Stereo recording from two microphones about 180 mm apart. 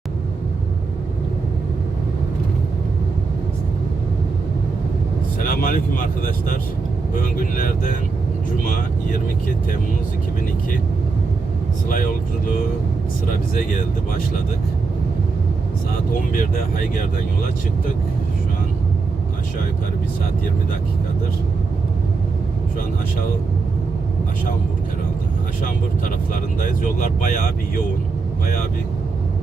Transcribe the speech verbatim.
Selamünaleyküm arkadaşlar. Bugün günlerden Cuma yirmi iki Temmuz iki bin iki. Sıla yolculuğu sıra bize geldi. Başladık. Saat on birde Hayger'den yola çıktık. Şu an aşağı yukarı bir saat yirmi dakikadır. Şu an aşağı Aşamburg herhalde. Aşamburg taraflarındayız. Yollar bayağı bir yoğun. Bayağı bir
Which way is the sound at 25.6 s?
50° left (ahead or behind).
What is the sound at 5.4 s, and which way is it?
Speech, 50° left (ahead or behind).